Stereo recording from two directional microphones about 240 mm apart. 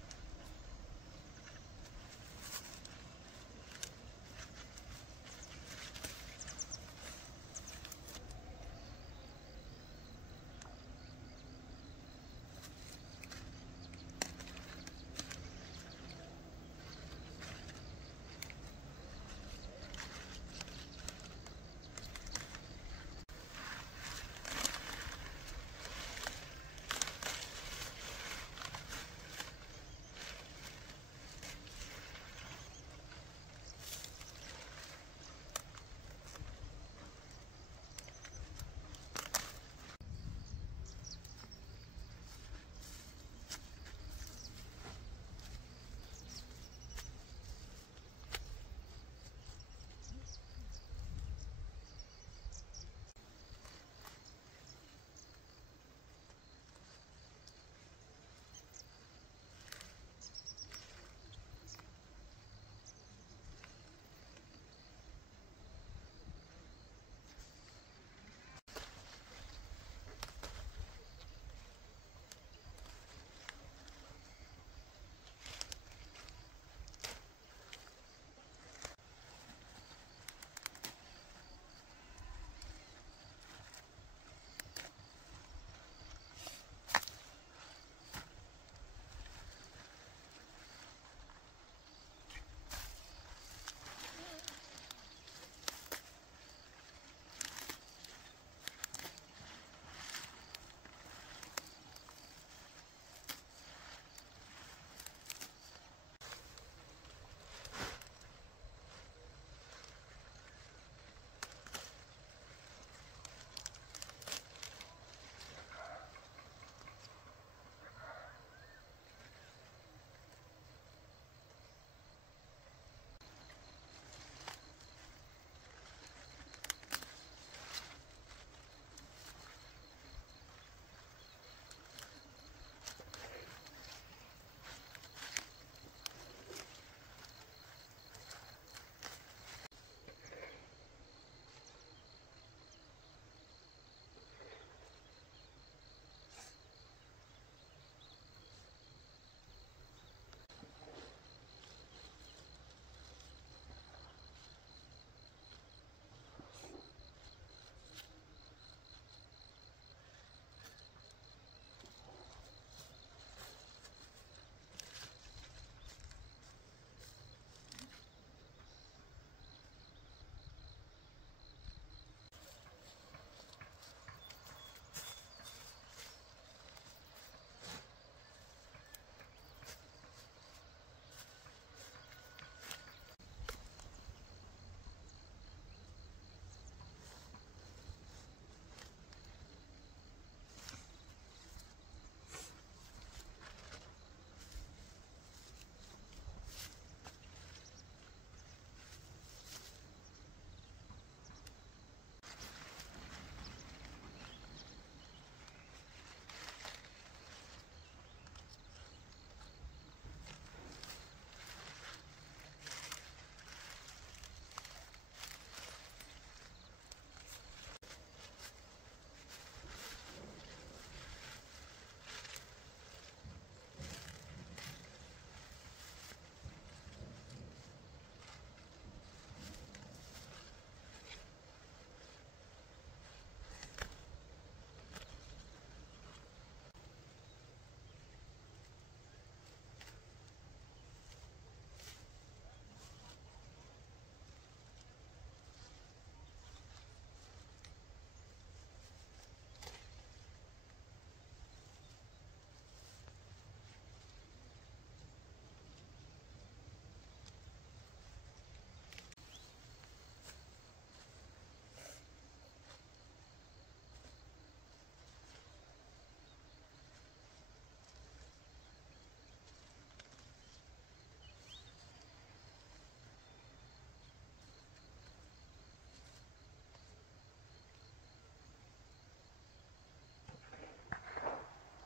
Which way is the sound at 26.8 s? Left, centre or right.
Centre.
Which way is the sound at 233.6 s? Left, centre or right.
Centre.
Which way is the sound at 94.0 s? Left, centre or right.
Centre.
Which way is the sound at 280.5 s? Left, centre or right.
Left.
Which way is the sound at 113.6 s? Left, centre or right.
Centre.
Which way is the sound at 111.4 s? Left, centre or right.
Centre.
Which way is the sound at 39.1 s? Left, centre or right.
Centre.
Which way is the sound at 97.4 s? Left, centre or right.
Centre.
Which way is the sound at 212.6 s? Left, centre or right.
Centre.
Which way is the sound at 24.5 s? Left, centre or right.
Centre.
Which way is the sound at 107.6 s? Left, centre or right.
Centre.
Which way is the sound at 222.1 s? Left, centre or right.
Centre.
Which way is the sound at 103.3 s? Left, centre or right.
Centre.